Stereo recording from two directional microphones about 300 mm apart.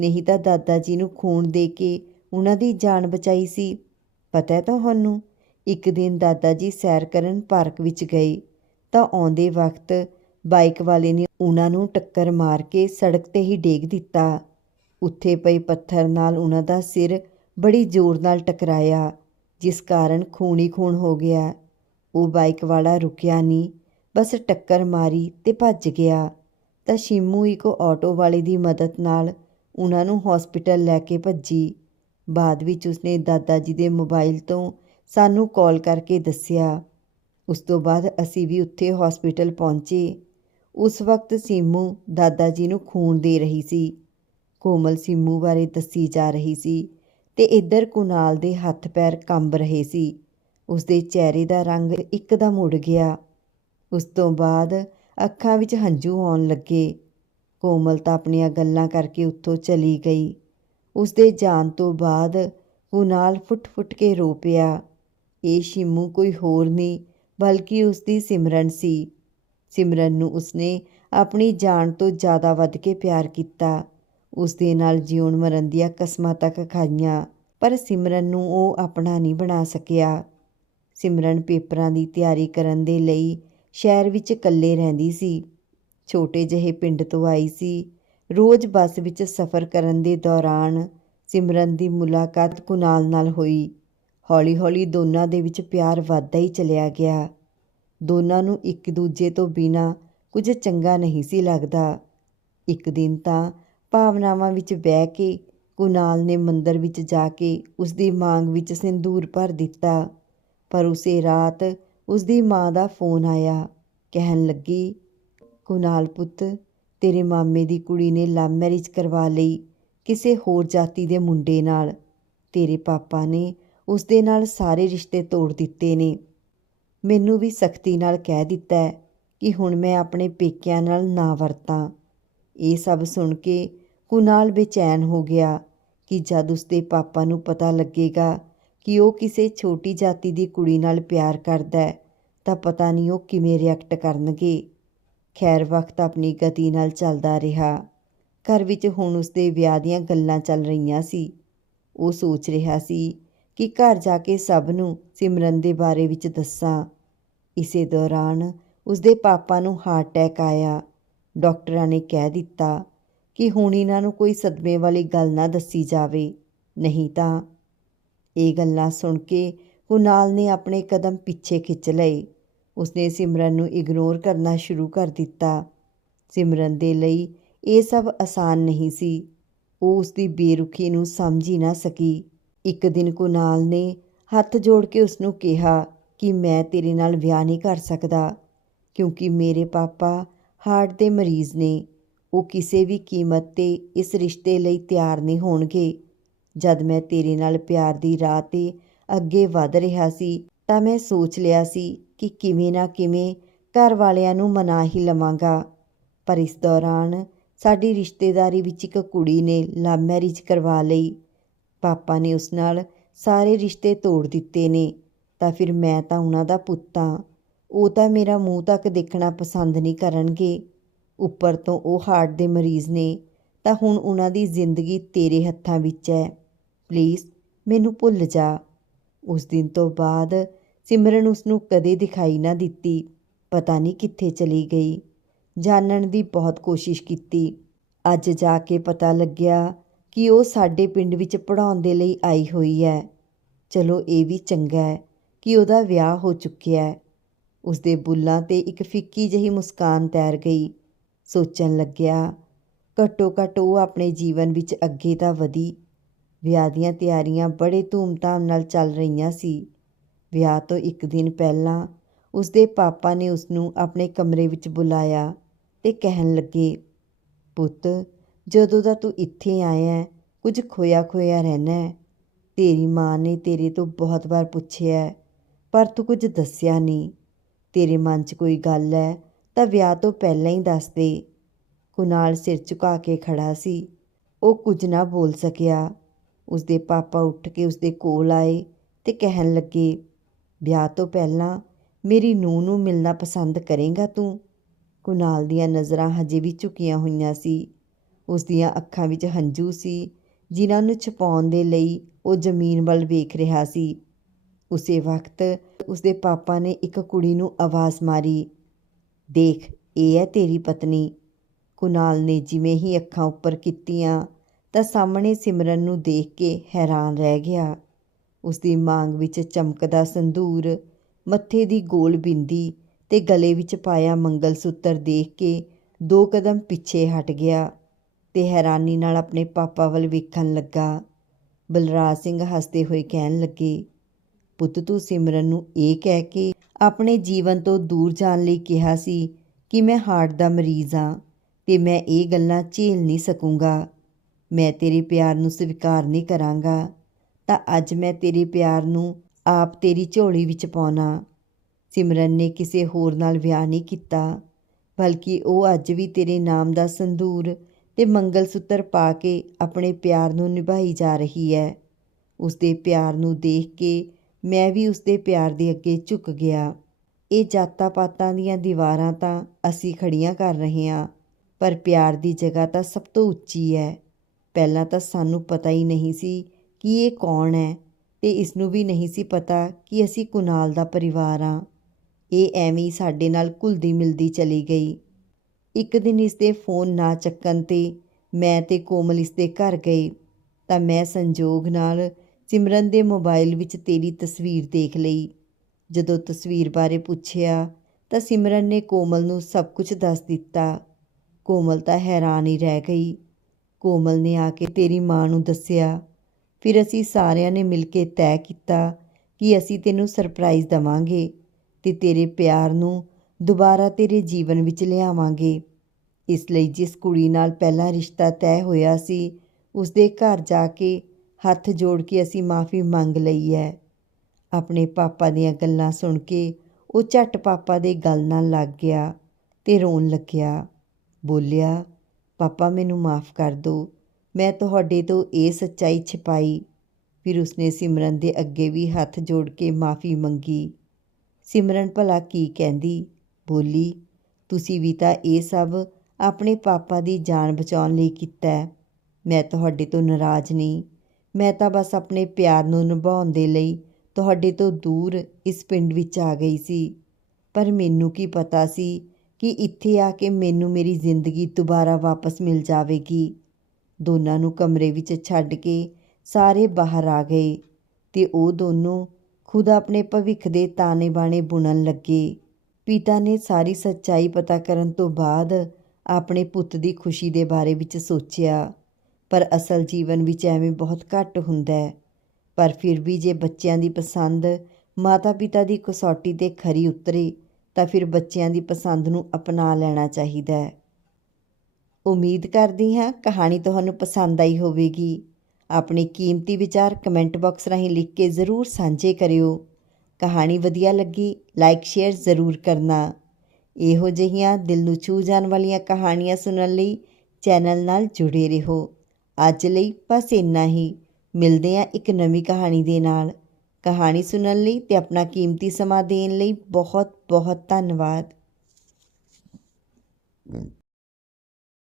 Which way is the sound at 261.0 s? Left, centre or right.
Right.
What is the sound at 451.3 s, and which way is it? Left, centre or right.
Speech, right.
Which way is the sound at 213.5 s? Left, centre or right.
Right.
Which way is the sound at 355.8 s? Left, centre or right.
Right.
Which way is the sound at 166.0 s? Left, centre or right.
Right.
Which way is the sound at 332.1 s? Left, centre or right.
Right.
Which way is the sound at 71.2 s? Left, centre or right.
Right.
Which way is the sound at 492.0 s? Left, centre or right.
Right.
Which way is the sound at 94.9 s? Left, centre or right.
Right.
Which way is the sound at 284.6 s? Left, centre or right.
Right.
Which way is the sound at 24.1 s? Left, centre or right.
Right.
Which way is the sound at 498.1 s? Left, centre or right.
Right.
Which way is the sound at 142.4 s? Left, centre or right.
Right.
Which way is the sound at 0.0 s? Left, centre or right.
Right.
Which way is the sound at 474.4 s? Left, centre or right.
Right.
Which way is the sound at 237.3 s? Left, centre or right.
Right.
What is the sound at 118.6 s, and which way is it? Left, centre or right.
A woman's voice, right.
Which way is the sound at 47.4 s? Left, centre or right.
Right.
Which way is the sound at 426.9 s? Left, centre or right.
Right.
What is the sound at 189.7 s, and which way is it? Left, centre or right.
A woman's voice, right.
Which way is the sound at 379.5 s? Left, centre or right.
Right.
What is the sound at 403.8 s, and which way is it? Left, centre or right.
Speech, right.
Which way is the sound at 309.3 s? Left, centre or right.
Right.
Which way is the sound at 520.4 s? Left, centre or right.
Centre.